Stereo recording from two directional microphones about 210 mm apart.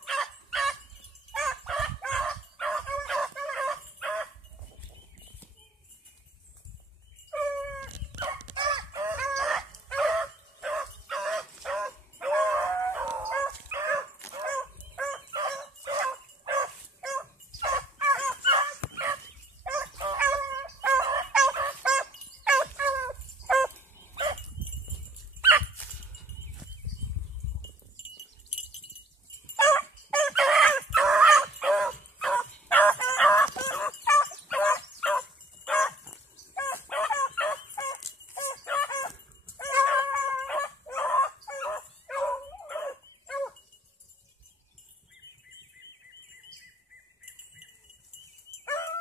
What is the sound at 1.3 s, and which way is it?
Chicken, centre (ahead or behind).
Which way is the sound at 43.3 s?
5° left (ahead or behind).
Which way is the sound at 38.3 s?
10° left (ahead or behind).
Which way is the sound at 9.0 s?
5° right (ahead or behind).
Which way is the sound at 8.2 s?
20° right (ahead or behind).